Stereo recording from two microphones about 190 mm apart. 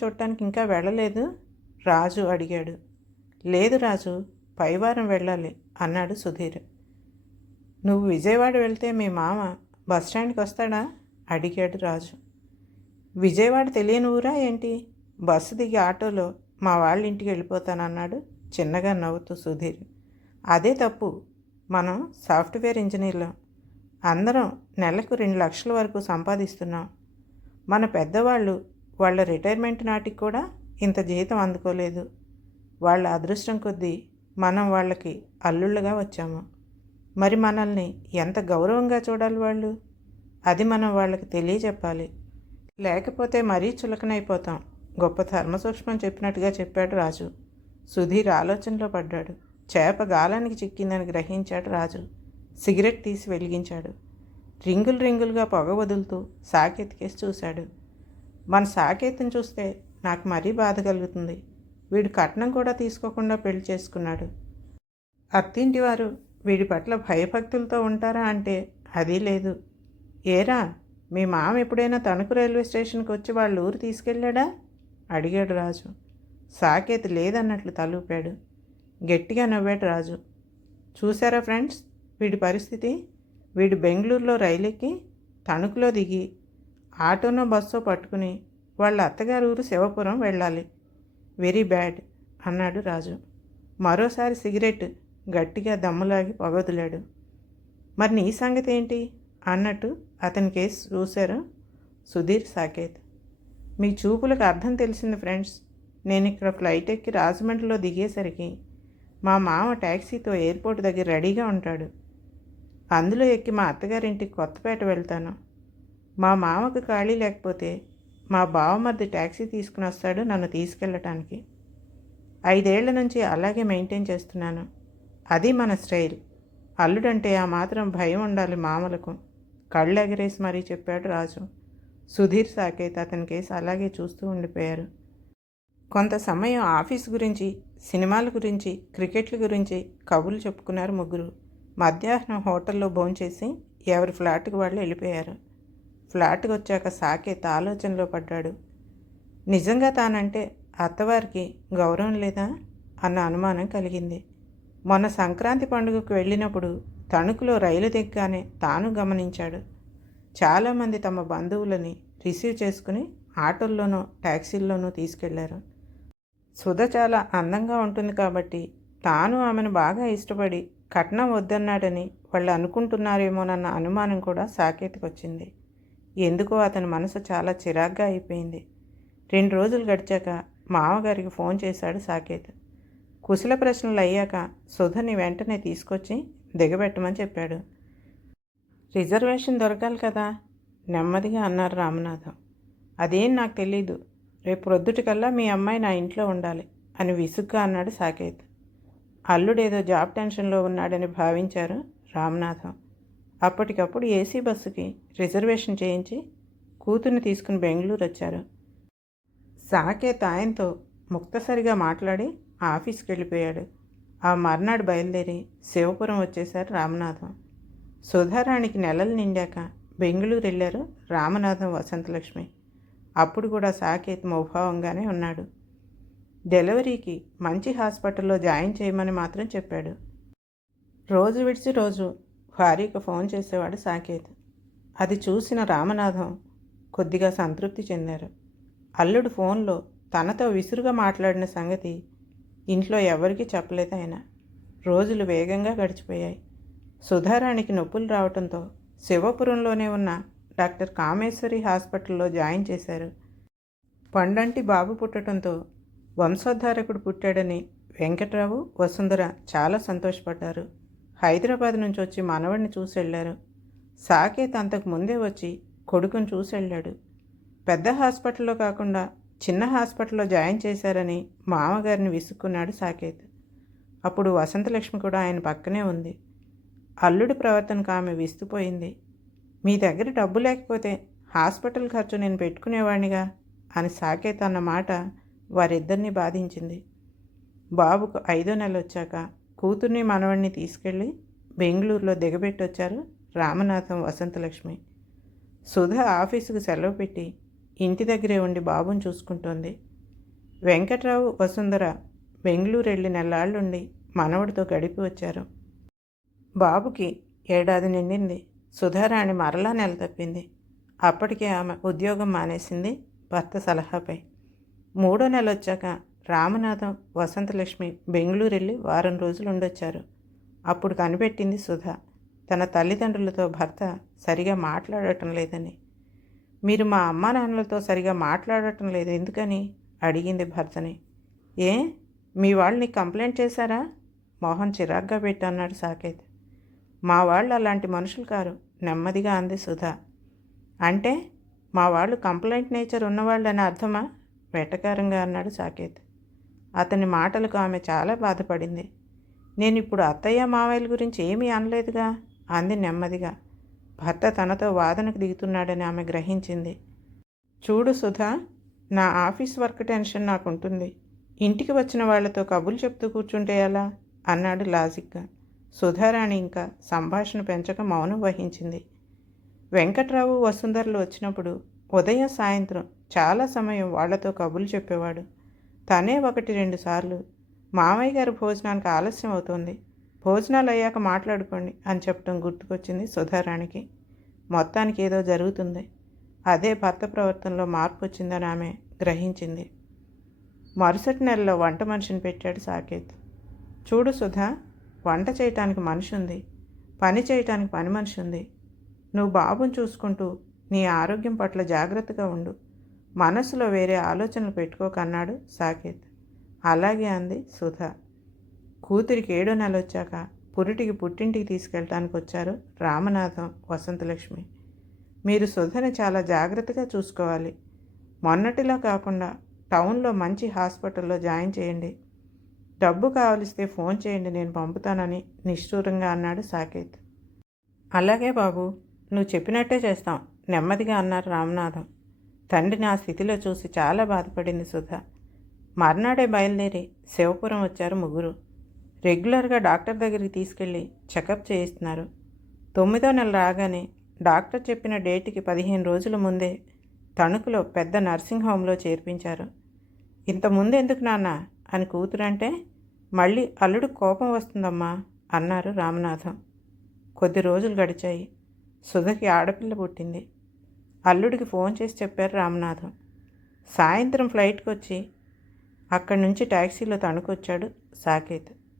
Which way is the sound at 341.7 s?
Centre (ahead or behind).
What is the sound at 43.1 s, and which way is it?
Speech, 15° left (ahead or behind).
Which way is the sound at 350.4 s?
10° left (ahead or behind).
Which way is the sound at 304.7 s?
Centre (ahead or behind).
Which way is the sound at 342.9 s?
5° left (ahead or behind).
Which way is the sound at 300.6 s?
Centre (ahead or behind).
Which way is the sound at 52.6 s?
60° left (ahead or behind).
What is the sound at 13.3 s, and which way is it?
A woman's voice, 15° left (ahead or behind).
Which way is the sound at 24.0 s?
15° left (ahead or behind).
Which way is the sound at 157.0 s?
Centre (ahead or behind).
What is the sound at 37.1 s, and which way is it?
Speech, 15° left (ahead or behind).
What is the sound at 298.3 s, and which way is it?
Speech, 10° left (ahead or behind).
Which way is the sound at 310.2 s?
Centre (ahead or behind).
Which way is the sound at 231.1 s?
10° left (ahead or behind).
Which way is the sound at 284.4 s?
5° left (ahead or behind).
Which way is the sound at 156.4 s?
10° left (ahead or behind).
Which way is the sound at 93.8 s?
10° left (ahead or behind).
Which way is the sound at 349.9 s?
10° left (ahead or behind).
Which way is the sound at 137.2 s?
55° left (ahead or behind).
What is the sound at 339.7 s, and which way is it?
Speech, 10° left (ahead or behind).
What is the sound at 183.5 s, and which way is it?
A woman's voice, 10° left (ahead or behind).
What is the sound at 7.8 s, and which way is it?
Speech, 20° left (ahead or behind).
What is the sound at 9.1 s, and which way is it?
A woman's voice, 15° left (ahead or behind).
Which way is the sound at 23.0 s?
15° left (ahead or behind).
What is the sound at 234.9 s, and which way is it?
Speech, 10° left (ahead or behind).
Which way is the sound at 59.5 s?
20° left (ahead or behind).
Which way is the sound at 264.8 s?
10° left (ahead or behind).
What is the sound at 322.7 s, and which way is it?
A woman's voice, centre (ahead or behind).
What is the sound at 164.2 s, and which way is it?
A woman's voice, 15° left (ahead or behind).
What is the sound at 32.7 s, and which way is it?
Speech, 15° left (ahead or behind).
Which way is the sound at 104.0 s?
10° left (ahead or behind).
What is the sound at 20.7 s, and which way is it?
Speech, 15° left (ahead or behind).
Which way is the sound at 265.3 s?
5° right (ahead or behind).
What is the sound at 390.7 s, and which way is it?
A woman's voice, 10° left (ahead or behind).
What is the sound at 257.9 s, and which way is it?
Speech, centre (ahead or behind).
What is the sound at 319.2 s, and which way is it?
A woman's voice, centre (ahead or behind).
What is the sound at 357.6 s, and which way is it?
A woman's voice, 10° left (ahead or behind).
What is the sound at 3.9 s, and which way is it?
A woman's voice, 20° left (ahead or behind).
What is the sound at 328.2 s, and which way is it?
Speech, centre (ahead or behind).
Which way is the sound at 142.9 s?
15° left (ahead or behind).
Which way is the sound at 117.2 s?
10° left (ahead or behind).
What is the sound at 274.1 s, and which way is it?
Speech, centre (ahead or behind).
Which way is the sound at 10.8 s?
15° left (ahead or behind).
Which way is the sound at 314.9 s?
10° left (ahead or behind).